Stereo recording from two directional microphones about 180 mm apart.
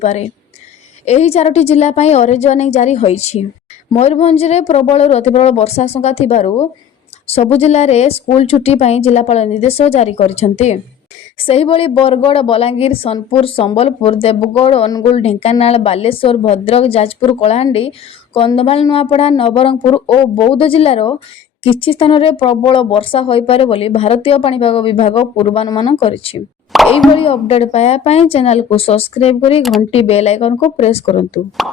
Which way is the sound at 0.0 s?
40° left (ahead or behind).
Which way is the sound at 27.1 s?
30° left (ahead or behind).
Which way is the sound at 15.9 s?
35° left (ahead or behind).